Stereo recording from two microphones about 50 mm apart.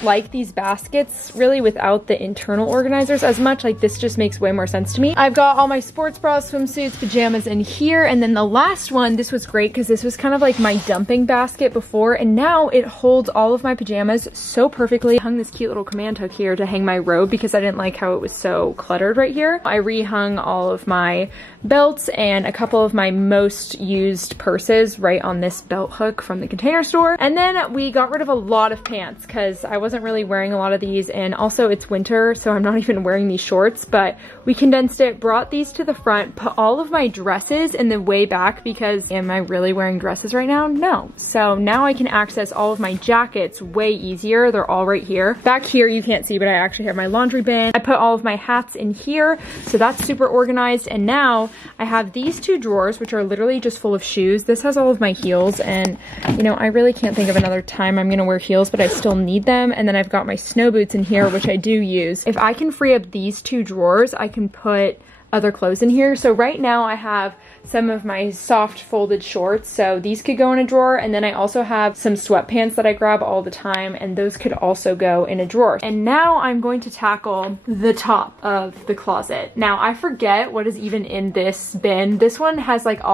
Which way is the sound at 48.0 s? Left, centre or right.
Left.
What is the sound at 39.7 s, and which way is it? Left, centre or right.
A woman's voice, left.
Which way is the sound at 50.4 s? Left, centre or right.
Left.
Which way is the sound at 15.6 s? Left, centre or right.
Right.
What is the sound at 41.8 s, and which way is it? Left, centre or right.
A woman's voice, centre.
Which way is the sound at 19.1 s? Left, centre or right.
Left.